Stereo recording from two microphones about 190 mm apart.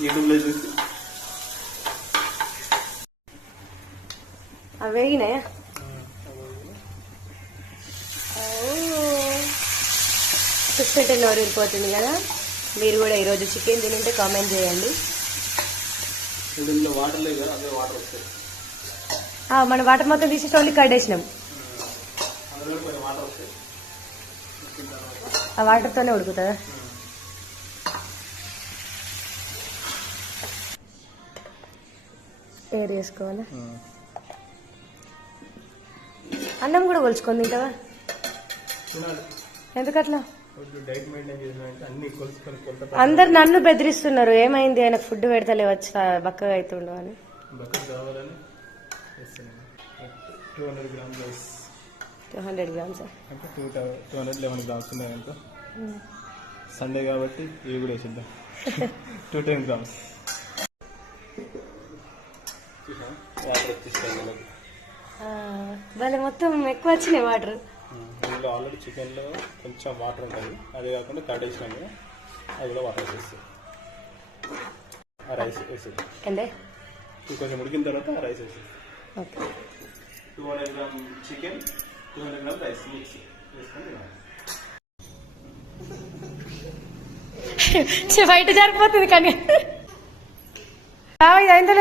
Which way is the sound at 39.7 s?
15° left (ahead or behind).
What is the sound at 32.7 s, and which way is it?
Speech, 15° right (ahead or behind).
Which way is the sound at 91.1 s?
5° left (ahead or behind).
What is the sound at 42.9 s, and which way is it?
A woman's voice, centre (ahead or behind).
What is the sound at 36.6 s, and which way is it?
Speech, 5° right (ahead or behind).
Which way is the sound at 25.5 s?
15° left (ahead or behind).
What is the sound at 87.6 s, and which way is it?
A woman's voice, centre (ahead or behind).